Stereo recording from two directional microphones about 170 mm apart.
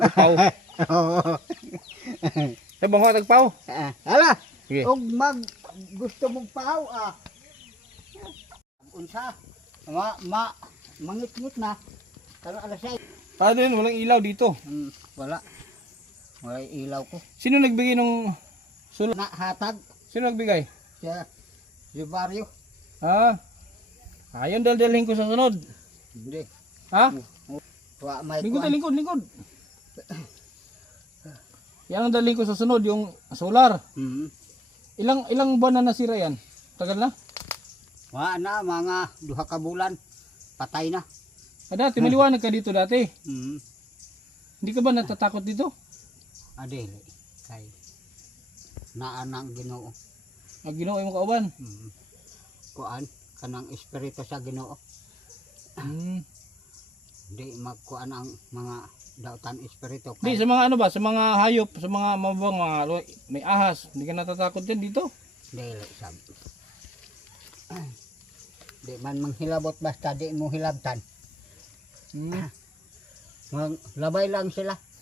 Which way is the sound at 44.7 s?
35° right (ahead or behind).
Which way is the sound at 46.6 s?
Centre (ahead or behind).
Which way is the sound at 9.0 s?
10° right (ahead or behind).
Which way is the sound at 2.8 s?
70° right (ahead or behind).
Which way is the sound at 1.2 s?
10° right (ahead or behind).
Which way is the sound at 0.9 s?
35° right (ahead or behind).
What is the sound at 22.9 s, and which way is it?
Speech, 55° right (ahead or behind).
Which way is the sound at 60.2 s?
35° right (ahead or behind).